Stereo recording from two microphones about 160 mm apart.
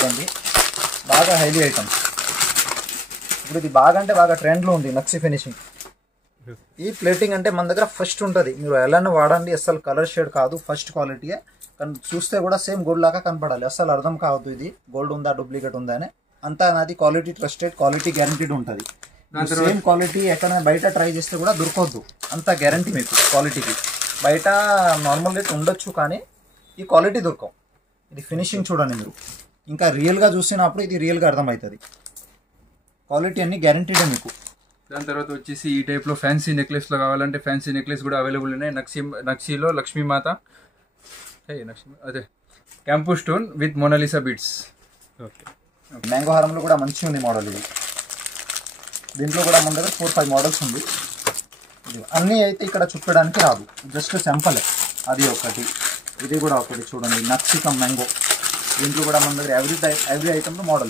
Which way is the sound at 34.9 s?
5° left (ahead or behind).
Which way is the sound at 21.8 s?
30° right (ahead or behind).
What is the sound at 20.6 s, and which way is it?
Speech, 50° right (ahead or behind).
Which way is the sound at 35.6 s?
10° right (ahead or behind).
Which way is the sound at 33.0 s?
40° right (ahead or behind).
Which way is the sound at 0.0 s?
5° right (ahead or behind).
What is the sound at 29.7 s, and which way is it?
Speech, 50° right (ahead or behind).